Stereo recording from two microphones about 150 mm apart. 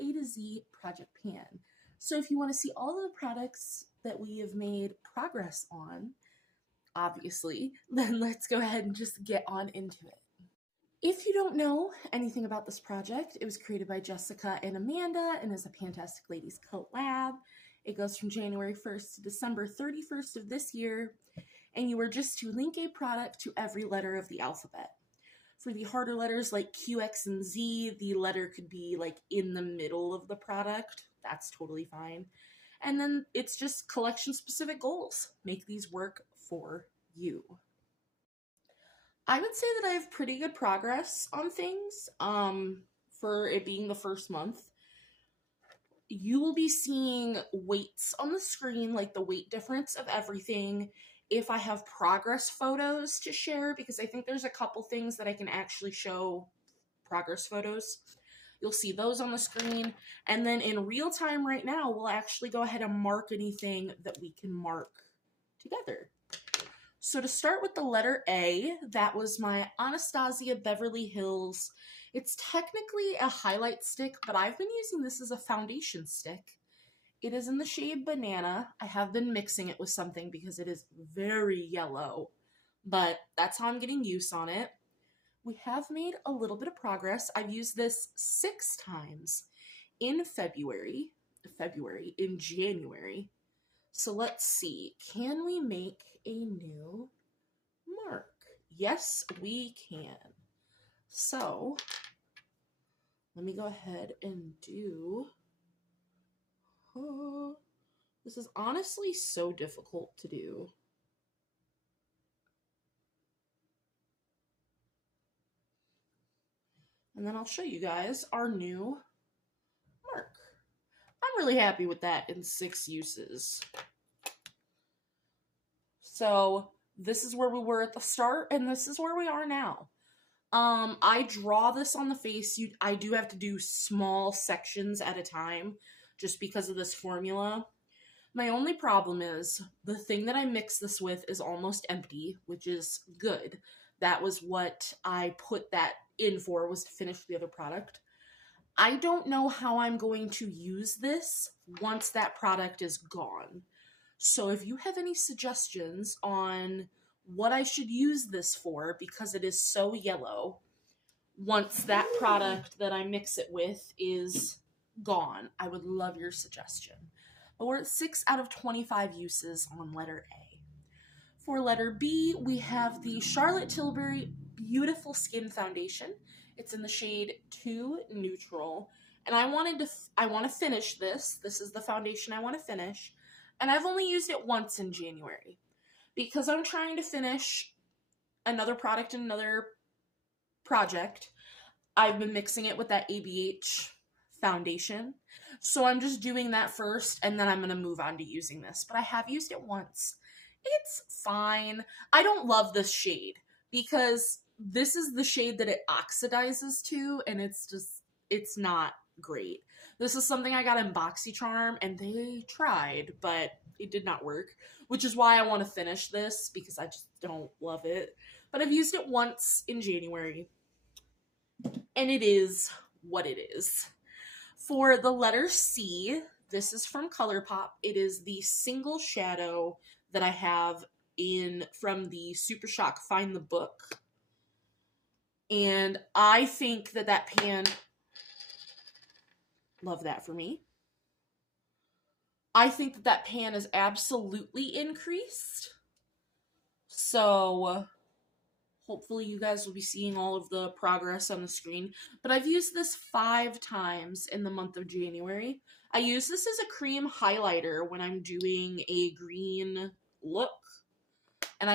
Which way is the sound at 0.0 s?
25° left (ahead or behind).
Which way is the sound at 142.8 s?
25° left (ahead or behind).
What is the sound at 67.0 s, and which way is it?
Speech, 15° left (ahead or behind).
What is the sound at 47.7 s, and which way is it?
A woman's voice, 20° left (ahead or behind).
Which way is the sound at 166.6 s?
20° left (ahead or behind).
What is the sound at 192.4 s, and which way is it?
A woman's voice, 25° left (ahead or behind).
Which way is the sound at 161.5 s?
10° left (ahead or behind).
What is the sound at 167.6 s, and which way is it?
A woman's voice, 20° left (ahead or behind).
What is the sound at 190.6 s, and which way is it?
Speech, 15° left (ahead or behind).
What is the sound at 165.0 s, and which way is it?
Speech, 10° left (ahead or behind).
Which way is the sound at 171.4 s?
20° left (ahead or behind).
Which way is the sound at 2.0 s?
15° left (ahead or behind).